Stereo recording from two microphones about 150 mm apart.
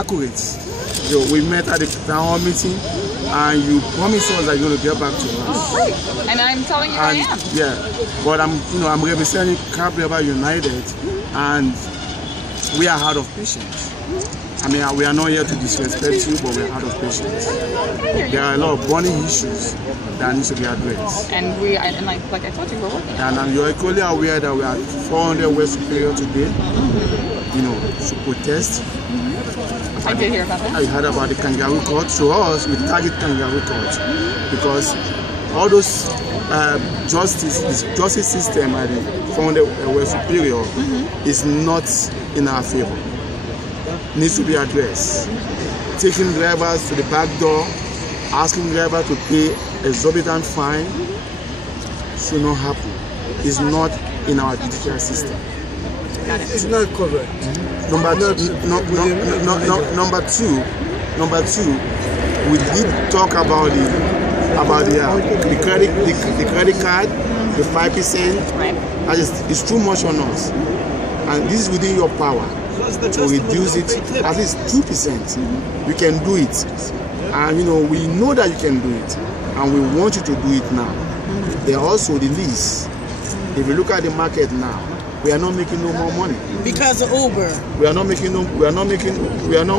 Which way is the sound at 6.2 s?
25° left (ahead or behind).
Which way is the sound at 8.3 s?
15° right (ahead or behind).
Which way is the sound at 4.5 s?
15° right (ahead or behind).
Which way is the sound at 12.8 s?
15° right (ahead or behind).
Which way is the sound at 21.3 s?
20° left (ahead or behind).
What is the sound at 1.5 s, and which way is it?
Speech, 15° right (ahead or behind).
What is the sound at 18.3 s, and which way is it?
Speech, 20° right (ahead or behind).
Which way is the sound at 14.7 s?
20° right (ahead or behind).